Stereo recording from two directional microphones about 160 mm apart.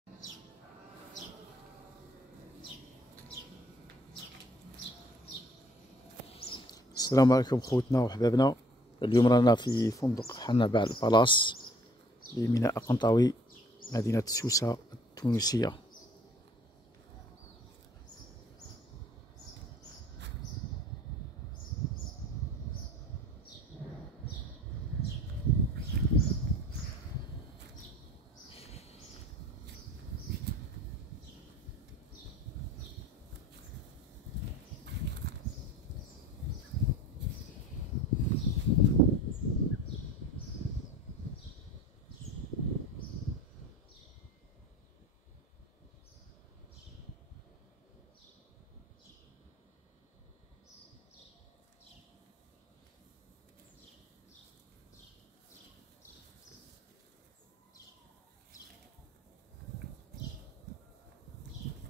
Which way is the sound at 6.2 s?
35° left (ahead or behind).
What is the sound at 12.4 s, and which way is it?
Speech, 20° left (ahead or behind).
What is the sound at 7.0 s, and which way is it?
Speech, 25° left (ahead or behind).